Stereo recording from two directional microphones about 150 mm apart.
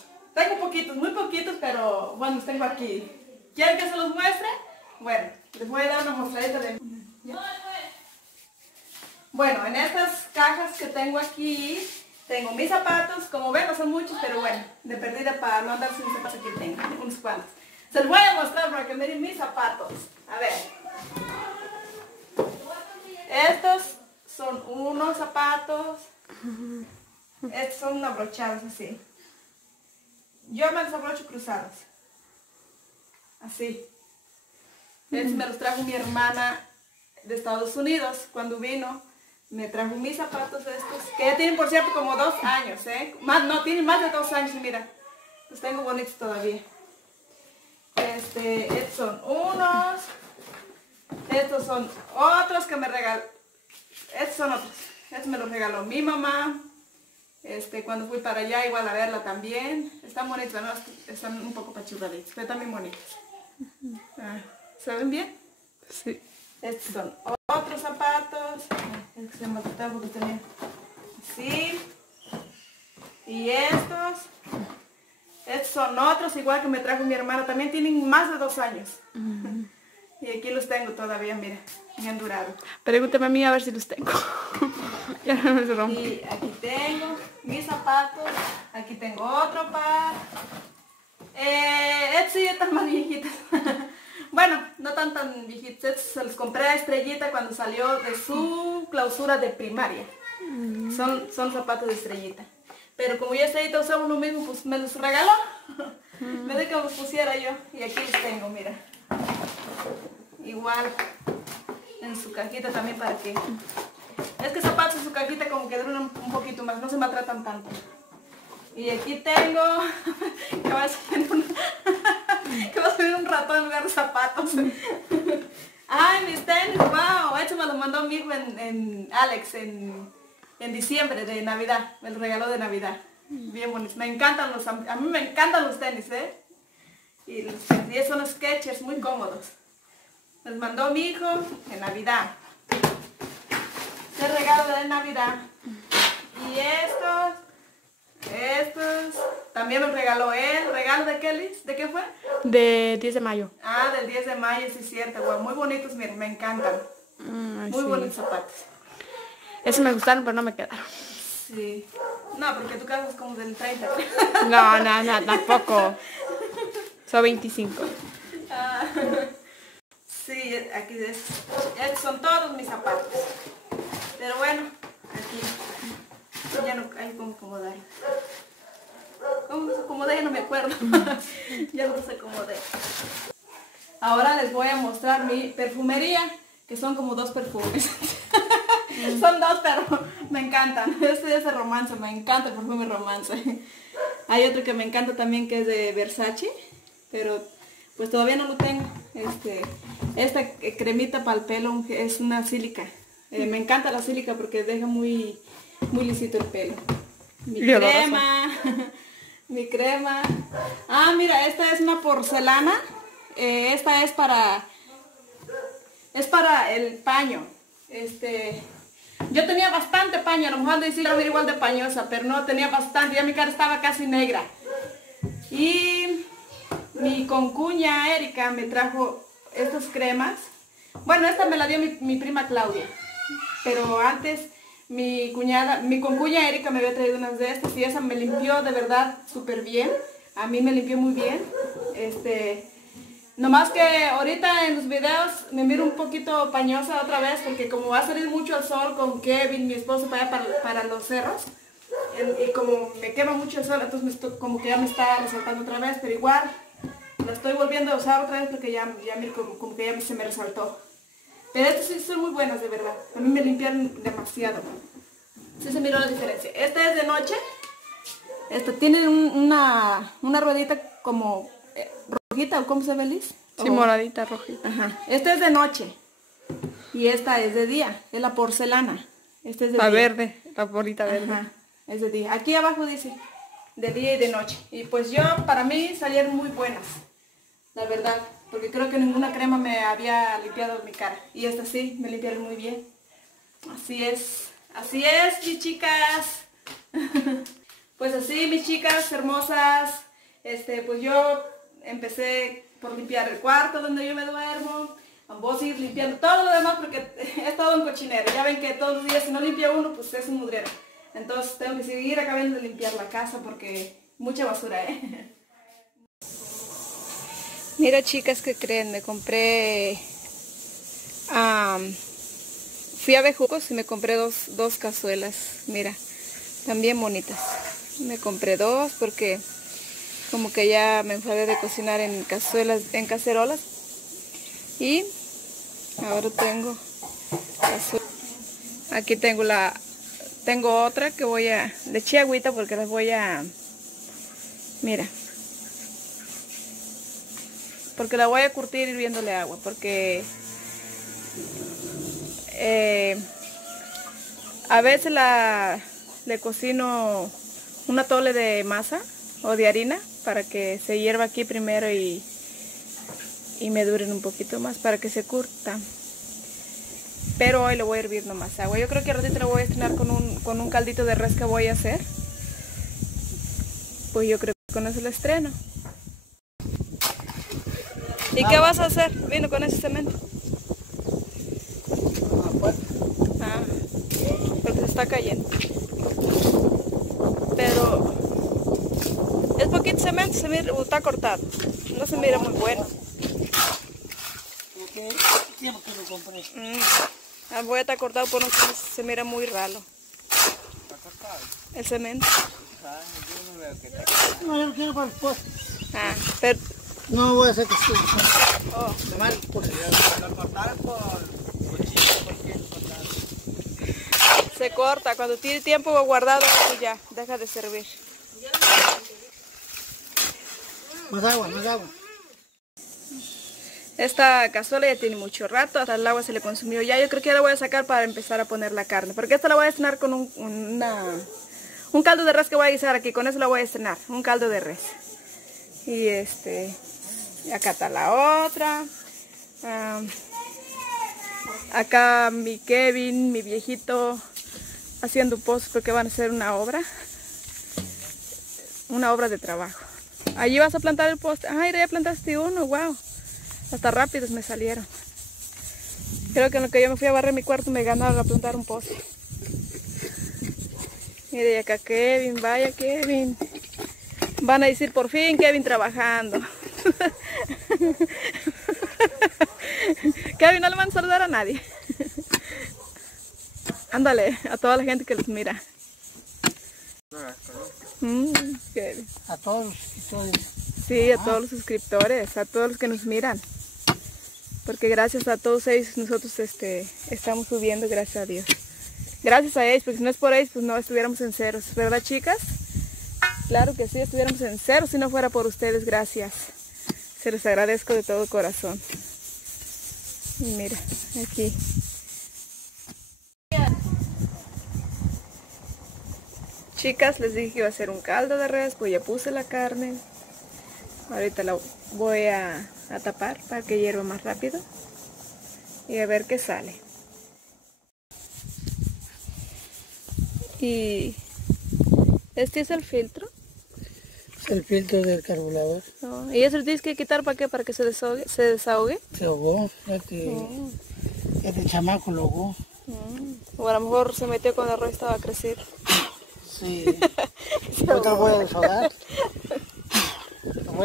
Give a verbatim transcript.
Tengo poquitos, muy poquitos, pero bueno, los tengo aquí. ¿Quieren que se los muestre? Bueno, les voy a dar una mostradita de... ¿Ya? Bueno, en estas cajas que tengo aquí, tengo mis zapatos. Como ven, no son muchos, pero bueno, de perdida para no andar sin zapatos, aquí tengo unos cuantos. Se los voy a mostrar para que miren mis zapatos. A ver. Estos son unos zapatos. Estos son abrochados así. Yo me los abrocho cruzados. Así. Estos me los trajo mi hermana de Estados Unidos. Cuando vino, me trajo mis zapatos estos. Que ya tienen, por cierto, como dos años, ¿eh? Más, no, tienen más de dos años, mira. Los tengo bonitos todavía. Este, estos son unos. Estos son otros que me regaló. Estos son otros. Estos me los regaló mi mamá. Este, cuando fui para allá, igual a verla también. Están bonitos, ¿no? Están un poco pachurraditos, pero también bonitos. Ah, ¿se ven bien? Sí. Estos son otros zapatos. Es que se me quitaron porque tenía así. Y estos. Estos son otros, igual que me trajo mi hermana. También tienen más de dos años. Uh-huh. Y aquí los tengo todavía, mira. Me han durado. Pregúntame a mí a ver si los tengo. Ya no me se rompe. Y aquí tengo mis zapatos. Aquí tengo otro par. Eh, estos sí están más viejitos. Bueno, no tan tan viejitos. Estos se los compré a Estrellita cuando salió de su clausura de primaria. Mm. Son, son zapatos de Estrellita. Pero como ya Estrellita usamos lo mismo, pues me los regaló. Mm. Me dijo que los pusiera yo. Y aquí los tengo, mira. Igual en su cajita también para que... Es que zapatos en su cajita como que duran un poquito más, no se maltratan tanto. Y aquí tengo... que va a salir un... que va a salir un ratón en lugar de zapatos. Ay, mis tenis, wow. Eso me lo mandó mi hijo en, en Alex en, en diciembre de Navidad. Me lo regaló de Navidad. Bien bonitos. Me encantan los... A mí me encantan los tenis, ¿eh? Y los tenis son los Skechers muy cómodos. Me los mandó mi hijo en Navidad. Este regalo de Navidad. Y estos, estos, también me regaló él. ¿Regalo de qué, Liz? ¿De qué fue? De diez de mayo. Ah, del diez de mayo, sí es cierto. Wow, muy bonitos, miren, me encantan. Mm, muy sí. Bonitos zapatos. Esos me gustaron, pero no me quedaron. Sí. No, porque tu casa es como del treinta. No, no, no, tampoco. Son veinticinco. Ah, sí, aquí es, estos son todos mis zapatos. Pero bueno, aquí ya no hay cómo acomodar. ¿Cómo los acomodé? Ya no me acuerdo. Ya los acomodé. Ahora les voy a mostrar mi perfumería, que son como dos perfumes. Mm. Son dos, pero me encantan. Este es de Romance, me encanta el perfume Romance. Hay otro que me encanta también, que es de Versace, pero pues todavía no lo tengo. Este, esta cremita para el pelo es una sílica. Eh, me encanta la sílica porque deja muy, muy lisito el pelo. Mi crema, mi crema. Ah, mira, esta es una porcelana. Eh, esta es para, es para el paño. Este, yo tenía bastante paño, a lo mejor decir igual de pañosa, pero no, tenía bastante. Ya mi cara estaba casi negra. Y mi concuña Erika me trajo estas cremas. Bueno, esta me la dio mi, mi prima Claudia. Pero antes mi cuñada, mi concuña Erika me había traído unas de estas y esa me limpió de verdad súper bien. A mí me limpió muy bien. Este, nomás que ahorita en los videos me miro un poquito pañosa otra vez porque como va a salir mucho el sol con Kevin, mi esposo, para allá para, para los cerros. Y como me quema mucho el sol, entonces me estoy, como que ya me está resaltando otra vez, pero igual la estoy volviendo a usar otra vez porque ya, ya miro como, como que ya se me resaltó. Pero estas sí son muy buenas, de verdad. A mí me limpian demasiado. Sí se miró la diferencia. Esta es de noche. Esta tiene un, una, una ruedita como eh, rojita, ¿o cómo se ve, Liz? Sí, o... moradita, rojita. Ajá. Esta es de noche. Y esta es de día, es la porcelana. Esta es de la día. Verde, la bolita verde. Ajá, es de día. Aquí abajo dice de día y de noche. Y pues yo, para mí salieron muy buenas, la verdad. Porque creo que ninguna crema me había limpiado mi cara. Y esta sí, me limpiaron muy bien. Así es, así es, mis chicas. Pues así, mis chicas hermosas. Este, pues yo empecé por limpiar el cuarto donde yo me duermo. Vamos a ir limpiando todo lo demás porque he estado en cochinero. Ya ven que todos los días si no limpia uno, pues es un mugrero. Entonces tengo que seguir acabando de limpiar la casa porque mucha basura, ¿eh? Mira, chicas, ¿qué creen? Me compré... Um, fui a Bejucos y me compré dos, dos cazuelas. Mira, también bonitas. Me compré dos porque como que ya me enfadé de cocinar en cazuelas, en cacerolas. Y ahora tengo aquí tengo la tengo otra que voy a le eché agüita porque las voy a mira porque la voy a curtir hirviéndole agua porque eh, a veces la le cocino un atole de masa o de harina para que se hierva aquí primero y y me duren un poquito más para que se curta. Pero hoy le voy a hervir nomás agua. Yo creo que al ratito lo voy a estrenar con un, con un caldito de res que voy a hacer. Pues yo creo que con eso lo estreno. ¿Y qué vas a hacer? Vino con ese cemento. Ah, porque se está cayendo. Pero es poquito cemento, se mira, está cortado. No se mira muy bueno. ¿Qué tiempo que lo compré? Mm. Ah, voy a estar cortado por un se mira muy raro. ¿Está cortado? El cemento. Ah, yo no veo que está cortado. No, yo lo quiero para el poste. Ah, pero... No voy a hacer que esté. Oh. Mal, pues. Lo cortaron por cuchillo, ¿por qué lo cortaron? Se corta, cuando tiene tiempo guardado, pues ya, deja de servir. Más agua, más agua. Esta cazuela ya tiene mucho rato, hasta el agua se le consumió ya. Yo creo que ya la voy a sacar para empezar a poner la carne. Porque esta la voy a estrenar con un, una, un caldo de res que voy a guisar aquí. Con eso la voy a estrenar, un caldo de res. Y este, acá está la otra. Um, acá mi Kevin, mi viejito, haciendo pozos porque van a hacer una obra. Una obra de trabajo. Allí vas a plantar el poste. Ay, ya plantaste uno, wow. Hasta rápidos me salieron. Creo que en lo que yo me fui a barrer mi cuarto me ganaron a plantar un poste. Mire, y acá Kevin, vaya Kevin. Van a decir por fin Kevin trabajando. Kevin, no le van a saludar a nadie. Ándale, a toda la gente que los mira. Mm, Kevin. A todos los suscriptores. Sí, a todos los suscriptores, a todos los que nos miran. Porque gracias a todos ellos nosotros este, estamos subiendo, gracias a Dios. Gracias a ellos, porque si no es por ellos, pues no estuviéramos en ceros. ¿Verdad, chicas? Claro que sí, estuviéramos en ceros si no fuera por ustedes, gracias. Se los agradezco de todo corazón. Y mira, aquí. Chicas, les dije que iba a hacer un caldo de res, pues ya puse la carne. Ahorita la voy a, a tapar para que hierva más rápido. Y a ver qué sale. Y este es el filtro. Es el filtro del carburador. Oh, ¿y eso lo tienes que quitar para qué? ¿Para que se desahogue? ¿Se desahogue? Se ahogó, ya que oh. Este chamaco lo ahogó. Mm. O a lo mejor se metió cuando el arroz estaba a crecer. Sí. Yo te lo voy a deshogar.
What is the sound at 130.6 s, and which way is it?
A woman's voice, centre (ahead or behind).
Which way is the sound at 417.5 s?
5° right (ahead or behind).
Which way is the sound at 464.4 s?
Centre (ahead or behind).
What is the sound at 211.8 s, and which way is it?
Speech, 40° right (ahead or behind).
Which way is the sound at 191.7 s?
30° right (ahead or behind).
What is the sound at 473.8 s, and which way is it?
Speech, centre (ahead or behind).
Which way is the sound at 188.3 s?
35° right (ahead or behind).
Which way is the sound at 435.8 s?
15° right (ahead or behind).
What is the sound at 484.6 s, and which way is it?
Speech, 15° left (ahead or behind).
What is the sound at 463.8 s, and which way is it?
Pig, 10° left (ahead or behind).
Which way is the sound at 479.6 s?
50° left (ahead or behind).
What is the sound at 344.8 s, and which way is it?
Speech, 10° right (ahead or behind).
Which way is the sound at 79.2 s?
Centre (ahead or behind).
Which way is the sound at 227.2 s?
Centre (ahead or behind).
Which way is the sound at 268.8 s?
30° right (ahead or behind).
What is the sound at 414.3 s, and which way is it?
Speech, centre (ahead or behind).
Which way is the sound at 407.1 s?
60° left (ahead or behind).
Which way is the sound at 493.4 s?
30° left (ahead or behind).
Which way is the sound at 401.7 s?
Centre (ahead or behind).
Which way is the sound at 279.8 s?
Centre (ahead or behind).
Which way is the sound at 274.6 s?
35° right (ahead or behind).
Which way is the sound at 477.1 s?
5° left (ahead or behind).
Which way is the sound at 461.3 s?
Centre (ahead or behind).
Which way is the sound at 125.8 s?
Centre (ahead or behind).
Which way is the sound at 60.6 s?
Centre (ahead or behind).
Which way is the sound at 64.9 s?
Centre (ahead or behind).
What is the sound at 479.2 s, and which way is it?
Speech, 30° left (ahead or behind).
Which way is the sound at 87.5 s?
Centre (ahead or behind).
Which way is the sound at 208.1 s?
45° right (ahead or behind).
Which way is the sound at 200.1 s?
45° right (ahead or behind).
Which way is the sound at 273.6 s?
Centre (ahead or behind).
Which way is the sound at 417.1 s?
15° right (ahead or behind).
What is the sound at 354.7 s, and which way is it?
Speech, 10° right (ahead or behind).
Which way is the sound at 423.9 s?
10° right (ahead or behind).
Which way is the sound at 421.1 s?
20° left (ahead or behind).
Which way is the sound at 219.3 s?
5° right (ahead or behind).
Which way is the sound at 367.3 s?
5° right (ahead or behind).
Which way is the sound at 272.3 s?
25° right (ahead or behind).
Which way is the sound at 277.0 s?
20° right (ahead or behind).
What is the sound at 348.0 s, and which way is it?
Speech, 5° right (ahead or behind).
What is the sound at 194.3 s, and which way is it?
Speech, 50° right (ahead or behind).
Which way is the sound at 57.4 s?
Centre (ahead or behind).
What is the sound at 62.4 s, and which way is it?
Speech, 5° right (ahead or behind).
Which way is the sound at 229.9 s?
Centre (ahead or behind).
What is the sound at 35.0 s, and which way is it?
A woman's voice, centre (ahead or behind).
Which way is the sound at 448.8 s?
5° left (ahead or behind).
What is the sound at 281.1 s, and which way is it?
A woman's voice, 35° right (ahead or behind).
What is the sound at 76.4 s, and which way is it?
Speech, 10° left (ahead or behind).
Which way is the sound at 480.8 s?
5° left (ahead or behind).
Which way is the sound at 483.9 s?
30° left (ahead or behind).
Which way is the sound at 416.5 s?
15° left (ahead or behind).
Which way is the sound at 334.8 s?
Centre (ahead or behind).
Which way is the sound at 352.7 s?
10° right (ahead or behind).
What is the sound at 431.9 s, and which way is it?
Speech, 15° right (ahead or behind).